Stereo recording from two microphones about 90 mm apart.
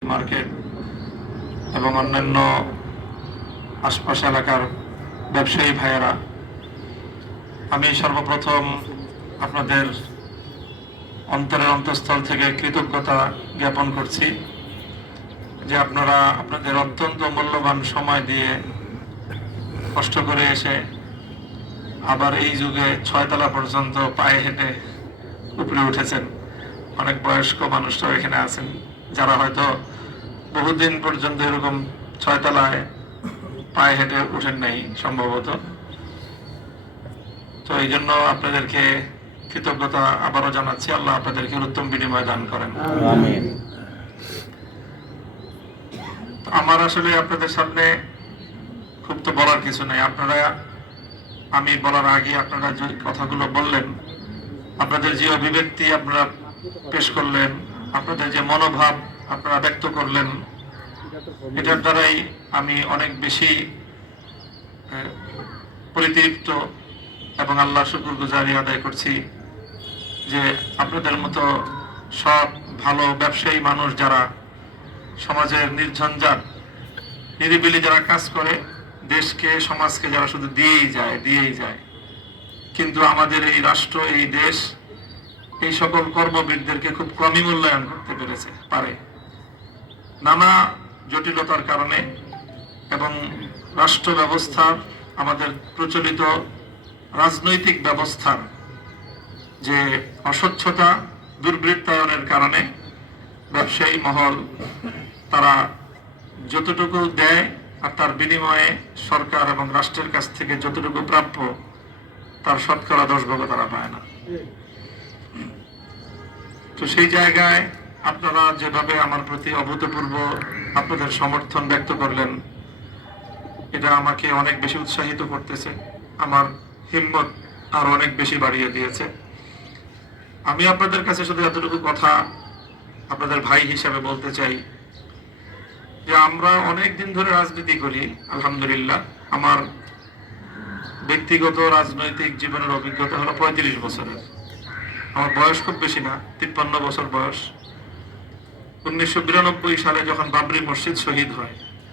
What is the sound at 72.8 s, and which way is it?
A man's voice, 55° right (ahead or behind).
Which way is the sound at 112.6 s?
65° right (ahead or behind).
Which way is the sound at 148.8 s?
55° right (ahead or behind).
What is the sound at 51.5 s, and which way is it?
A man's voice, 50° right (ahead or behind).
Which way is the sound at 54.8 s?
55° right (ahead or behind).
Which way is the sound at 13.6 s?
55° right (ahead or behind).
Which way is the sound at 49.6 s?
55° right (ahead or behind).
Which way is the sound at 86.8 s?
60° right (ahead or behind).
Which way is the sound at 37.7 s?
55° right (ahead or behind).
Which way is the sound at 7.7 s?
55° right (ahead or behind).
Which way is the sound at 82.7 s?
55° right (ahead or behind).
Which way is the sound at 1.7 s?
50° right (ahead or behind).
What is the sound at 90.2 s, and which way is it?
A man's voice, 60° right (ahead or behind).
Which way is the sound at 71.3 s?
55° right (ahead or behind).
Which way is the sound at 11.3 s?
55° right (ahead or behind).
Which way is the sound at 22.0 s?
55° right (ahead or behind).